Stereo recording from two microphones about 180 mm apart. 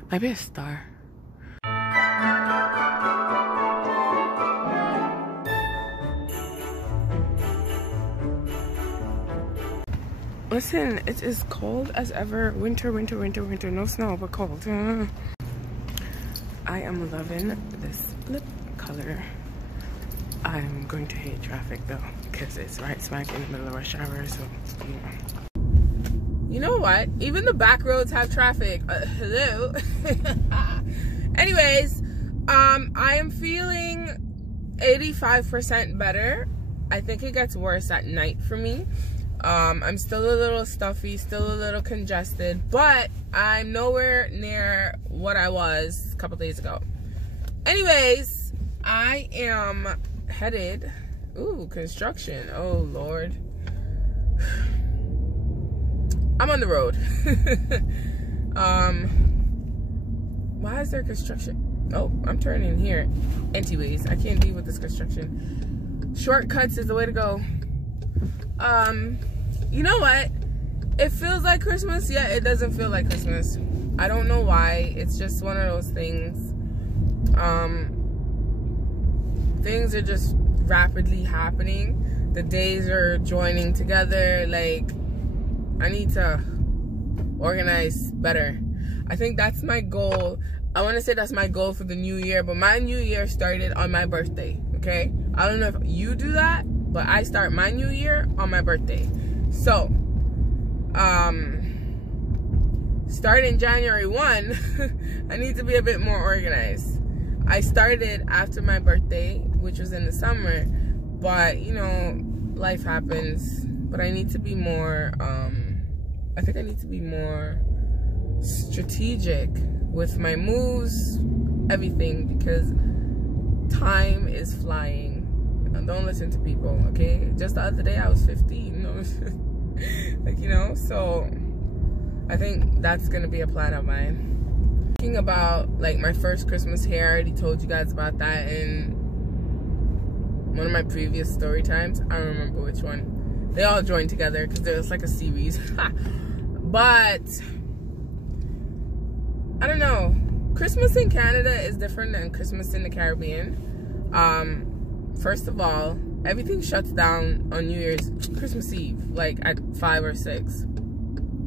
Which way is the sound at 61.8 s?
20° right (ahead or behind).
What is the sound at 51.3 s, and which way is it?
Speech, 25° right (ahead or behind).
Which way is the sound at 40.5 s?
20° right (ahead or behind).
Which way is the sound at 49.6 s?
25° right (ahead or behind).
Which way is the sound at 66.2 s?
25° right (ahead or behind).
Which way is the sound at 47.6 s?
20° right (ahead or behind).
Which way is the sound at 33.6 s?
25° right (ahead or behind).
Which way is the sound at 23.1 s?
5° right (ahead or behind).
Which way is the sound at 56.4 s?
20° right (ahead or behind).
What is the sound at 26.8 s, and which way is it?
Speech, 25° right (ahead or behind).